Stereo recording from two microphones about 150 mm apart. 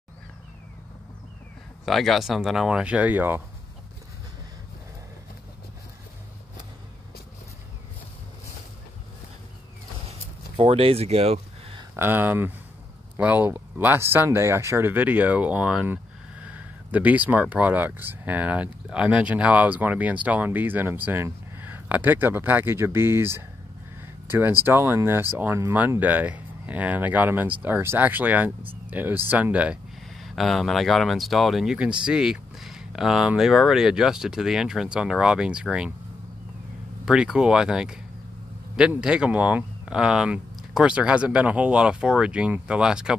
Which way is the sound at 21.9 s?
15° right (ahead or behind).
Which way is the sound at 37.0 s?
5° right (ahead or behind).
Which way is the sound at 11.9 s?
15° right (ahead or behind).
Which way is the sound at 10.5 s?
35° right (ahead or behind).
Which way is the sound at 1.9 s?
Centre (ahead or behind).